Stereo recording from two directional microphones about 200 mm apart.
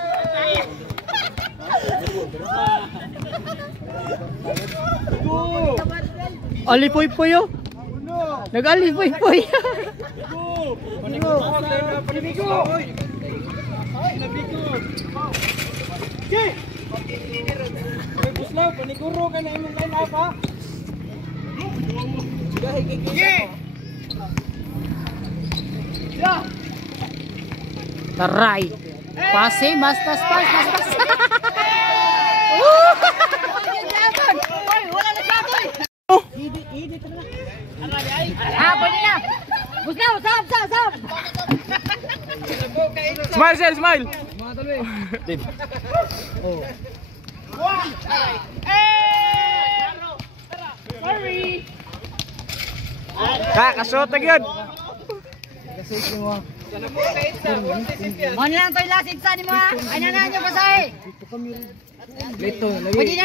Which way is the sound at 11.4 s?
45° right (ahead or behind).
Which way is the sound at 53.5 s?
15° right (ahead or behind).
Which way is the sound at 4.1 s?
60° right (ahead or behind).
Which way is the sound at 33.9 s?
40° right (ahead or behind).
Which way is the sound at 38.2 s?
50° right (ahead or behind).